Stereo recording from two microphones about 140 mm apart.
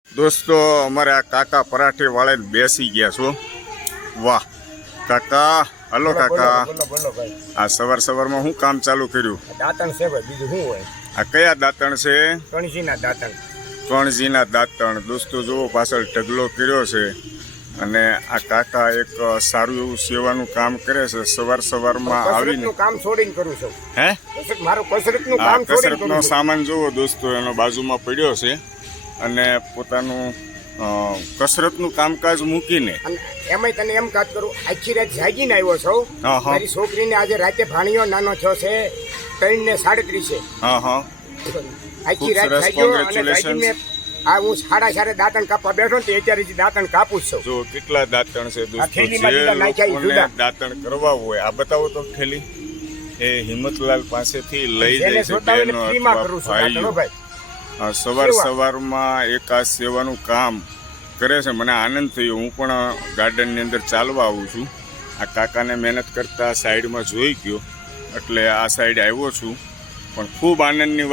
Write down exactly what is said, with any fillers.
દોસ્તો અમારે આ કાકા પરાઠે વાળાને બેસી ગયા છો. વાહ કાકા, હલો કાકા. આ સવાર સવારમાં શું કામ ચાલુ કર્યું? દાંતણ છે ભાઈ, બીજું શું હોય? આ કયા દાંતણ છે? કણજીના દાંતણ. કણજીના દાંતણ. દોસ્તો જુઓ પાછળ ઢગલો કર્યો છે અને આ કાકા એક સારું એવું સેવાનું કામ કરે છે. સવાર સવારમાં આવીને કામ છોડીને કરું છું. હે મારું કસરતનું કામ છોડીને કસરતનો સામાન જુઓ દોસ્તો એનો બાજુમાં પડ્યો છે અને પોતાનું કસરતનું કામકાજ મૂકીને એમાં તને એમ કાજ કરું, આખી રાત જાગીને આવ્યો છો. મારી છોકરીને આજે રાતે ભાણિયો નાનો થયો છે, ત્રણ ને સાડત્રીસે. આખી રાત જાગ્યો અને જાગીને આ હું સાડા સાડા દાંતણ કાપવા બેઠો ને અત્યારે દાંતણ કાપું છું. જો કેટલા દાંતણ છે દોસ્તો, દાંતણ કરવા હોય આ બતાવો તો થેલી. એ હિંમતલાલ પાસેથી લઈ જાય છે બહેનો. સવાર સવારમાં એક આ સેવાનું કામ કરે છે. મને આનંદ થયો. હું પણ ગાર્ડનની અંદર ચાલવા આવું છું. આ કાકાને મહેનત કરતા સાઈડમાં જોઈ ગયો એટલે આ સાઈડ આવ્યો છું. પણ ખૂબ આનંદની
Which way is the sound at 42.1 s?
25° right (ahead or behind).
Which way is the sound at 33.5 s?
30° right (ahead or behind).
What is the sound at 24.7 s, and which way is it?
Speech, 25° right (ahead or behind).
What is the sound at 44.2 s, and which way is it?
Speech, 30° right (ahead or behind).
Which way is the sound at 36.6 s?
30° right (ahead or behind).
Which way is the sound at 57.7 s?
15° left (ahead or behind).